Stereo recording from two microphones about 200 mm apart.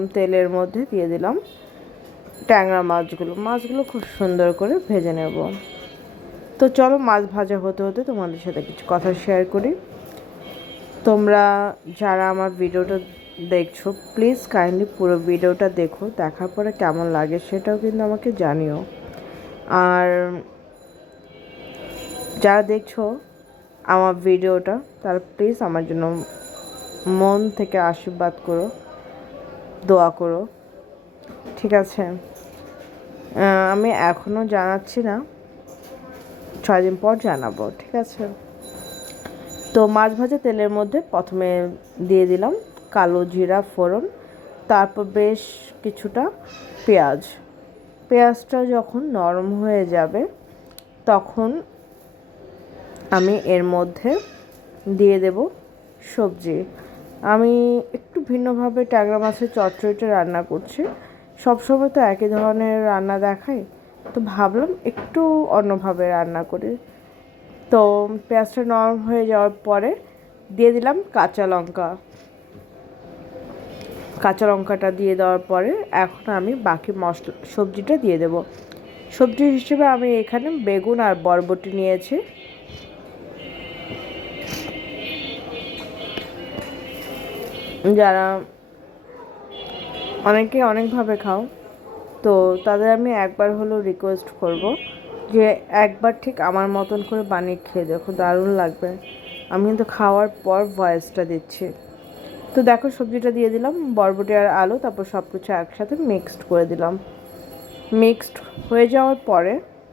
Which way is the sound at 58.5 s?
5° right (ahead or behind).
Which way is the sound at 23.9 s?
10° left (ahead or behind).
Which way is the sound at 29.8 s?
10° left (ahead or behind).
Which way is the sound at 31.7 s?
5° right (ahead or behind).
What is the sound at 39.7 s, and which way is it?
A woman's voice, 5° left (ahead or behind).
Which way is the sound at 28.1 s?
5° right (ahead or behind).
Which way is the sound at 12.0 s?
5° right (ahead or behind).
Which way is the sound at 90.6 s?
10° right (ahead or behind).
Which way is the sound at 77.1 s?
5° left (ahead or behind).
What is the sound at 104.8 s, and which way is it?
A woman's voice, 10° right (ahead or behind).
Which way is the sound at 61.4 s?
10° left (ahead or behind).